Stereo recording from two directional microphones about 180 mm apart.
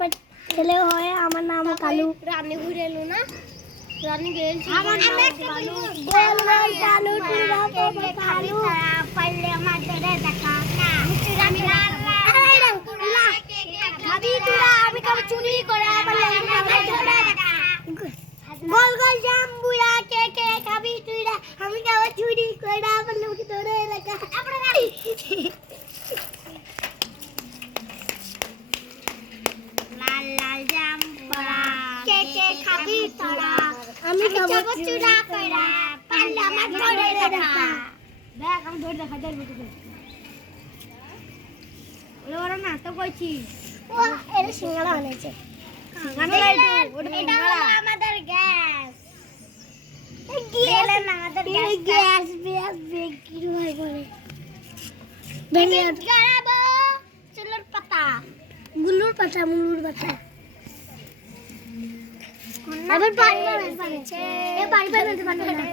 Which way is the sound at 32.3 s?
25° right (ahead or behind).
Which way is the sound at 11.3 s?
20° right (ahead or behind).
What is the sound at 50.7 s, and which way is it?
A child's voice, 15° right (ahead or behind).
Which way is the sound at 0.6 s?
25° left (ahead or behind).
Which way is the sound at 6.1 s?
30° left (ahead or behind).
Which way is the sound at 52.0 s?
40° right (ahead or behind).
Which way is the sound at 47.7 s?
55° right (ahead or behind).